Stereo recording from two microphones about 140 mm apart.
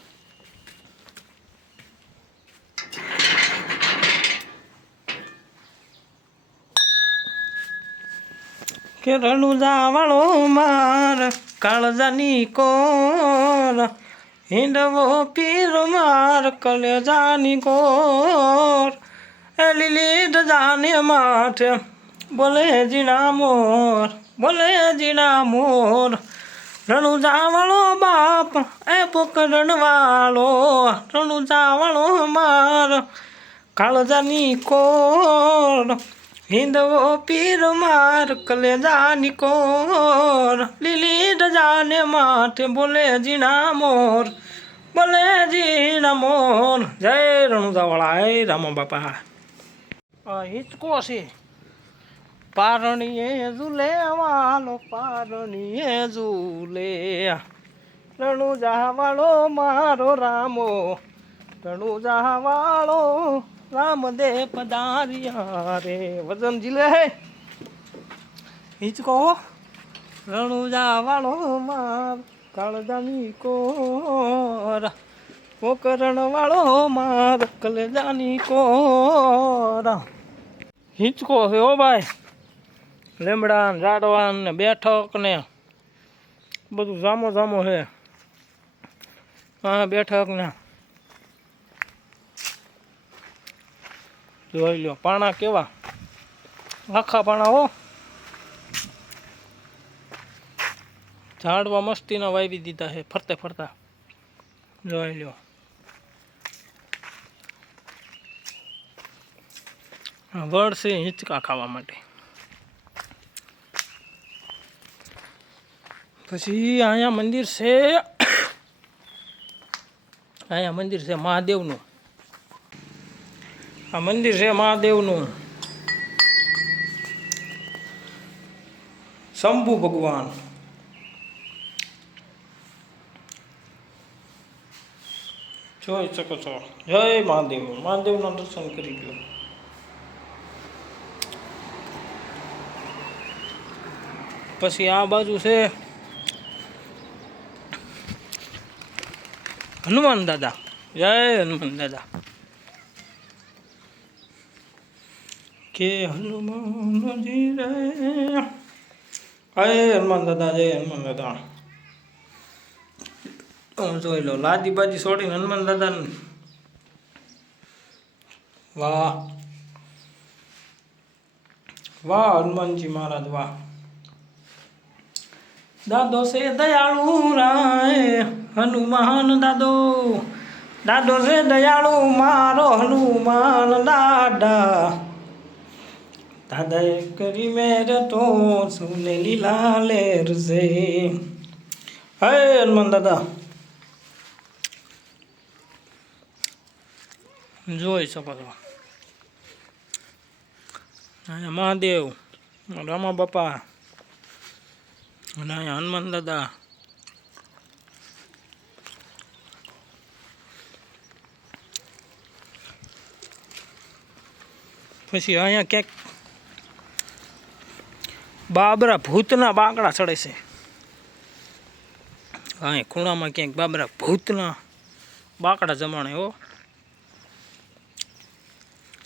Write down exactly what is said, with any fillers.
કે રણુજા વાળો માર કાળજાની કોર હિંડવો પીર માર કલેજાની કોર એ લીલી ધજાને માથે બોલે જીણા મોર બોલે જીણા મોર રણુજા વાળો બાપ એ પોકરણ વાળો રણુજા વાળો માર કાળજાની કોર હિંદવો પીર માર કલેજાની કોર લીલી ધજાને માથે બોલે જીણા મોર બોલે જીણા મોર જય રણુજાવાળા હે રામા બાપા હિચકો છે પારણીએ ઝૂલે વાલો પારણીએ ઝૂલે રણુજા વાળો મારો રામો રણુજા વાળો રામદે પધારિયા રે વજન જીલે હે હિચકો રણુજા વાળો માર કાળજાની કોર પોકરણ વાળો માર કલેજાની કોર હિચકો છે હો ભાઈ લીમડા ઝાડવાન ને બેઠક ને બધું જામો જામો છે હા બેઠક ને જોઈ લો પાણા કેવા આખા પાણા હો ઝાડવા મસ્તીના વાવી દીધા છે ફરતે ફરતા જોઈ લો વડ છે હિંચકા ખાવા માટે પછી અહીંયા મંદિર છે અહીંયા મંદિર છે મહાદેવનું આ મંદિર છે મહાદેવનું શંભુ ભગવાન જોઈ શકો છો જય મહાદેવ મહાદેવના દર્શન કરી લો પછી આ બાજુ છે હનુમાન દાદા જય હનુમાન દાદા કે હનુમાનજી રે હે હનુમાન દાદા જય હનુમાન દાદા જોઈ લો લાદી બાજી છોડીને હનુમાન દાદા વાહ વાહ હનુમાનજી મહારાજ વાહ દાદો છે દયાળુ રાય હનુમાન દાદો દાદો છે દયાળુ મારો હનુમાન દાદા દાદાએ કરી મેર તો સૌને લીલા લેર છે હે હનુમાન દાદા જોઈ શકો છો અહીંયા મહાદેવ રામા બાપા અને અહીંયા હનુમાન દાદા પછી અહીંયા ક્યાંક બાબરા ભૂતના બાંકડા ચડે છે અહીં ખૂણામાં ક્યાંક બાબરા ભૂતના બાંકડા જમાણે હો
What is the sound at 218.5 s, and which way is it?
Speech, 5° left (ahead or behind).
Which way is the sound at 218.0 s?
15° right (ahead or behind).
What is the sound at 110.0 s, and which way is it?
Speech, centre (ahead or behind).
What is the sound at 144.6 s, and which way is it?
Speech, 25° left (ahead or behind).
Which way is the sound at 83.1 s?
15° left (ahead or behind).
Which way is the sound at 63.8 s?
15° right (ahead or behind).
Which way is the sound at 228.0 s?
10° left (ahead or behind).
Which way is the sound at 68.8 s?
15° right (ahead or behind).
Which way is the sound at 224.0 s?
10° left (ahead or behind).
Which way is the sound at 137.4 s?
5° left (ahead or behind).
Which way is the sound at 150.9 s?
5° left (ahead or behind).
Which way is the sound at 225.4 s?
Centre (ahead or behind).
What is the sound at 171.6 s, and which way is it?
Speech, centre (ahead or behind).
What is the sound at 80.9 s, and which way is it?
Speech, 5° left (ahead or behind).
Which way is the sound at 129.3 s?
Centre (ahead or behind).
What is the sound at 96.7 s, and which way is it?
Speech, centre (ahead or behind).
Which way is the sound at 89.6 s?
5° left (ahead or behind).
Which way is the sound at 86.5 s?
15° left (ahead or behind).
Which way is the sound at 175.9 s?
5° left (ahead or behind).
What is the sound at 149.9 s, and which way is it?
Speech, 15° left (ahead or behind).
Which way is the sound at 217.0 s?
15° left (ahead or behind).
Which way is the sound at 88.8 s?
15° left (ahead or behind).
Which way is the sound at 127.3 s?
Centre (ahead or behind).